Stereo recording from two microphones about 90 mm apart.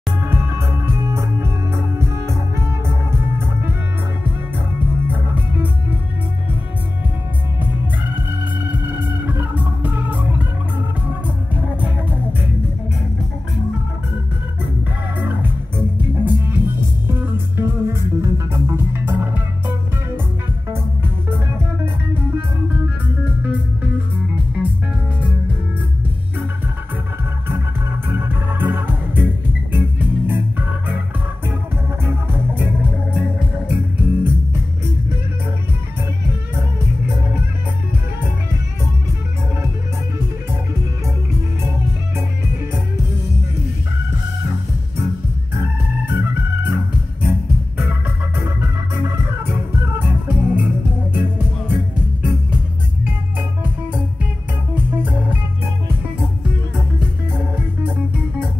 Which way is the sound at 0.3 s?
25° right (ahead or behind).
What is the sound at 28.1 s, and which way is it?
Music, 25° right (ahead or behind).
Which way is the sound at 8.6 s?
25° right (ahead or behind).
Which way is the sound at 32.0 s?
25° right (ahead or behind).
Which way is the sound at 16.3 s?
25° right (ahead or behind).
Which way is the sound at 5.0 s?
20° right (ahead or behind).